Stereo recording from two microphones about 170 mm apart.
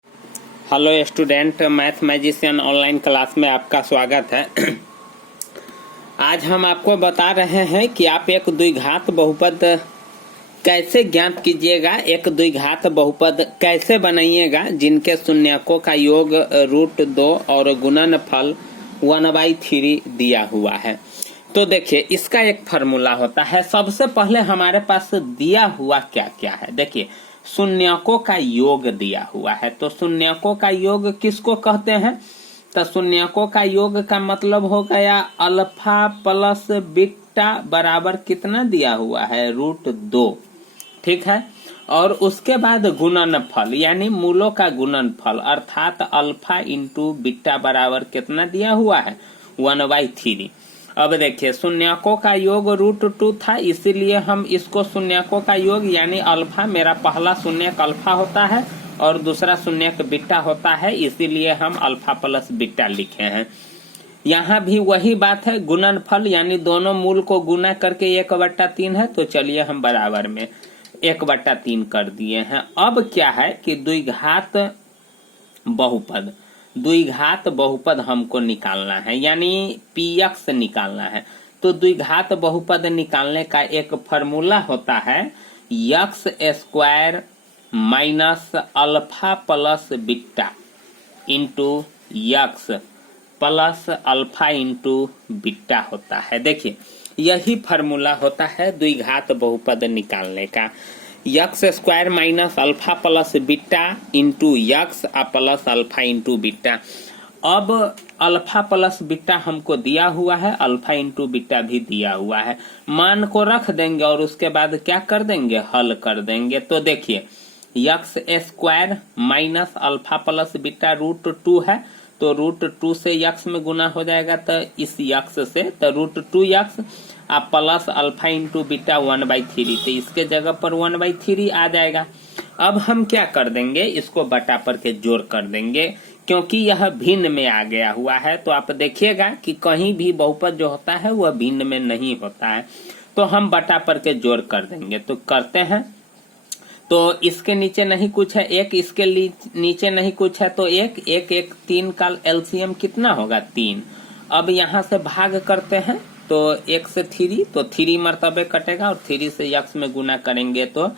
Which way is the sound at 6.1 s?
70° left (ahead or behind).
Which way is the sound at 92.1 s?
30° left (ahead or behind).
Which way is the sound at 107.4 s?
40° left (ahead or behind).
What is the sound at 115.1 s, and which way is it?
Speech, 35° left (ahead or behind).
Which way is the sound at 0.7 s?
35° left (ahead or behind).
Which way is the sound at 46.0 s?
35° left (ahead or behind).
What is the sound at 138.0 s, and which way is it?
Speech, 45° left (ahead or behind).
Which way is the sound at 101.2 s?
55° left (ahead or behind).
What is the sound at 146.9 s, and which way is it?
Speech, 35° left (ahead or behind).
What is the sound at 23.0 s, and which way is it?
Speech, 65° left (ahead or behind).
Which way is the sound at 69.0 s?
40° left (ahead or behind).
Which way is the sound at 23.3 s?
40° left (ahead or behind).